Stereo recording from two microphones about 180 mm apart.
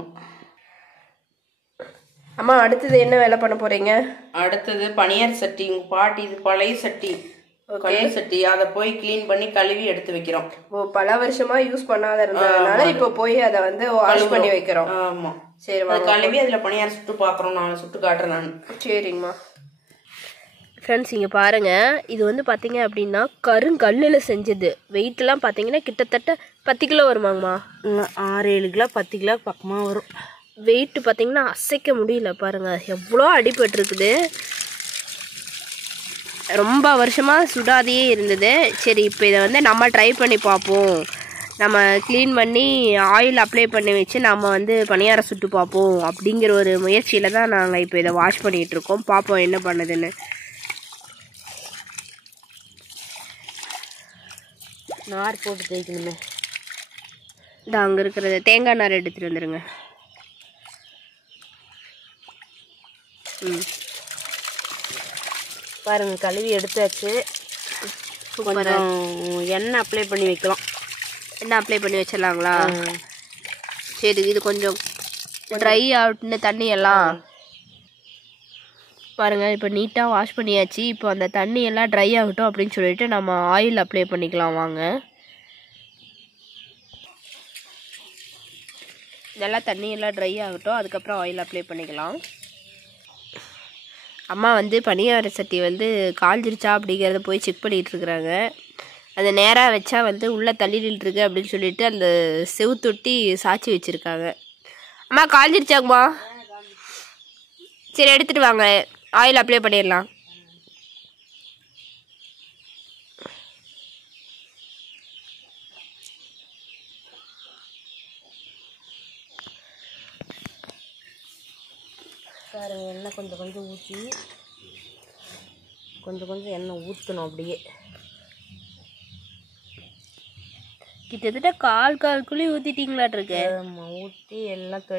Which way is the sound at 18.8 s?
15° left (ahead or behind).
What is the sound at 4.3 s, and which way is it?
Speech, 45° left (ahead or behind).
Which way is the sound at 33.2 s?
10° left (ahead or behind).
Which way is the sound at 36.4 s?
5° right (ahead or behind).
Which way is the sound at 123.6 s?
20° left (ahead or behind).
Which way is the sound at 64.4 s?
30° left (ahead or behind).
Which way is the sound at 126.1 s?
10° left (ahead or behind).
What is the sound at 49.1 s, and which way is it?
Speech, 5° left (ahead or behind).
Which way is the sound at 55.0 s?
15° right (ahead or behind).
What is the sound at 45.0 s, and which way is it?
Speech, 10° left (ahead or behind).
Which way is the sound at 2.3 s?
15° left (ahead or behind).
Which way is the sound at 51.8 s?
35° left (ahead or behind).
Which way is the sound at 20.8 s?
10° left (ahead or behind).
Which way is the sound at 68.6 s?
5° right (ahead or behind).